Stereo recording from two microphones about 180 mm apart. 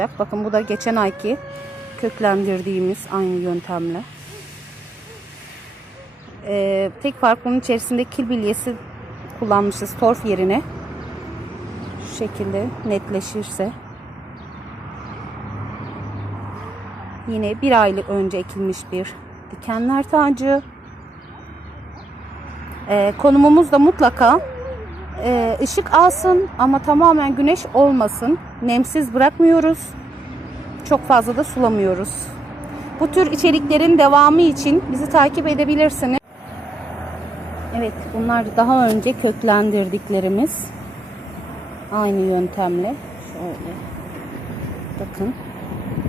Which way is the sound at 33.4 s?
30° right (ahead or behind).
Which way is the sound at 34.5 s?
15° left (ahead or behind).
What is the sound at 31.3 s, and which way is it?
Speech, centre (ahead or behind).